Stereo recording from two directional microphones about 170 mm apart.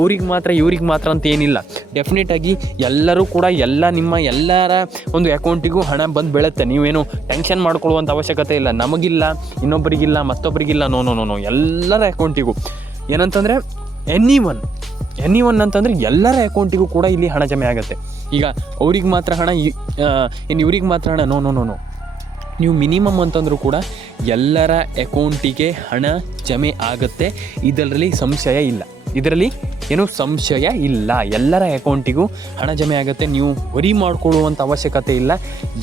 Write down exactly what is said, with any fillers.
ಅವ್ರಿಗೆ ಮಾತ್ರ ಇವ್ರಿಗೆ ಮಾತ್ರ ಅಂತ ಏನಿಲ್ಲ. ಡೆಫಿನೆಟಾಗಿ ಎಲ್ಲರೂ ಕೂಡ ಎಲ್ಲ ನಿಮ್ಮ ಎಲ್ಲರ ಒಂದು ಅಕೌಂಟಿಗೂ ಹಣ ಬಂದು ಬೀಳುತ್ತೆ. ನೀವೇನು ಟೆನ್ಷನ್ ಮಾಡ್ಕೊಳ್ಳುವಂಥ ಅವಶ್ಯಕತೆ ಇಲ್ಲ. ನಮಗಿಲ್ಲ, ಇನ್ನೊಬ್ಬರಿಗಿಲ್ಲ, ಮತ್ತೊಬ್ಬರಿಗಿಲ್ಲ, ನೋ ನೋ ನೋ ನೋ ಎಲ್ಲರ ಅಕೌಂಟಿಗೂ ಏನಂತಂದರೆ ಎನಿ ಒನ್ ಎನಿ ಒನ್ ಅಂತಂದರೆ ಎಲ್ಲರ ಅಕೌಂಟಿಗೂ ಕೂಡ ಇಲ್ಲಿ ಹಣ ಜಮೆ ಆಗುತ್ತೆ. ಈಗ ಅವ್ರಿಗೆ ಮಾತ್ರ ಹಣ, ಇನ್ನು ಇವ್ರಿಗೆ ಮಾತ್ರ ಹಣ, ನೋ ನೋ ನೋ ನೋ ನೀವು ಮಿನಿಮಮ್ ಅಂತಂದರೂ ಕೂಡ ಎಲ್ಲರ ಅಕೌಂಟಿಗೆ ಹಣ ಜಮೆ ಆಗುತ್ತೆ. ಇದರಲ್ಲಿ ಸಂಶಯ ಇಲ್ಲ, ಇದರಲ್ಲಿ ಏನೂ ಸಂಶಯ ಇಲ್ಲ. ಎಲ್ಲರ ಅಕೌಂಟಿಗೂ ಹಣ ಜಮೆ ಆಗುತ್ತೆ. ನೀವು ವರಿ ಮಾಡಿಕೊಳ್ಳುವಂಥ ಅವಶ್ಯಕತೆ ಇಲ್ಲ.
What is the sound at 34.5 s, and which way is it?
Speech, 20° right (ahead or behind).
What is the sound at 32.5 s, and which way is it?
Speech, 30° right (ahead or behind).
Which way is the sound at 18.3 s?
30° right (ahead or behind).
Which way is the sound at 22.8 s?
35° right (ahead or behind).